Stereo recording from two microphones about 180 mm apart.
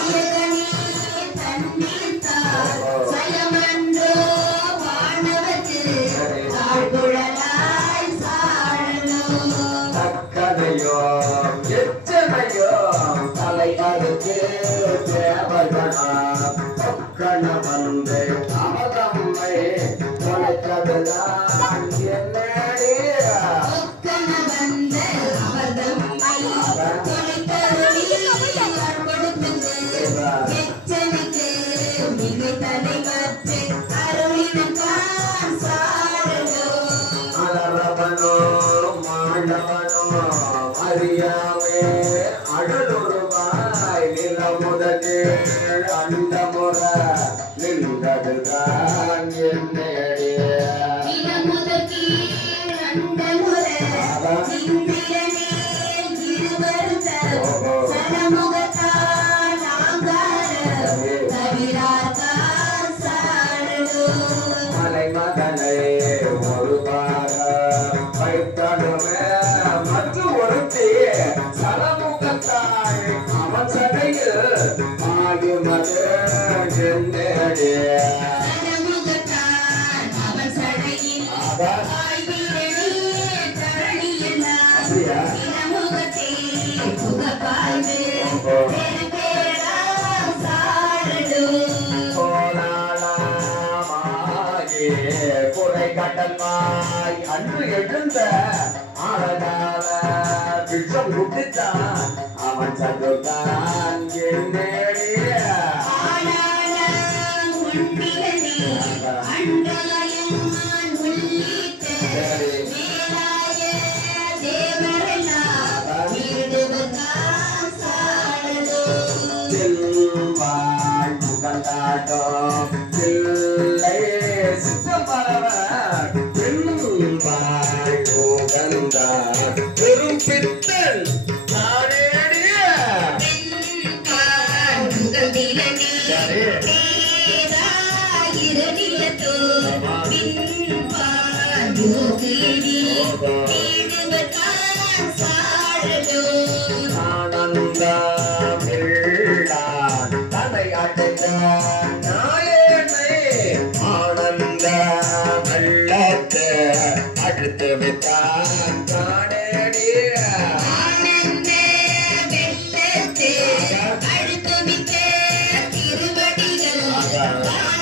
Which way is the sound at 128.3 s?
60° right (ahead or behind).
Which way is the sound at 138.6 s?
30° right (ahead or behind).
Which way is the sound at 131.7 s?
30° right (ahead or behind).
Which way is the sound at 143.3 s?
30° right (ahead or behind).